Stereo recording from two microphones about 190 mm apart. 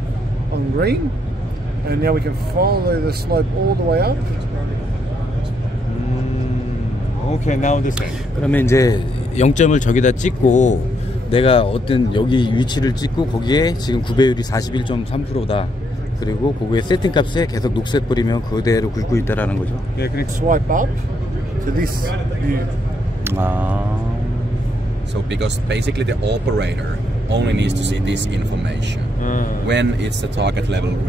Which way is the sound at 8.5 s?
10° left (ahead or behind).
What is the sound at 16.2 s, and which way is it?
Speech, 25° left (ahead or behind).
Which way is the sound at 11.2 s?
30° left (ahead or behind).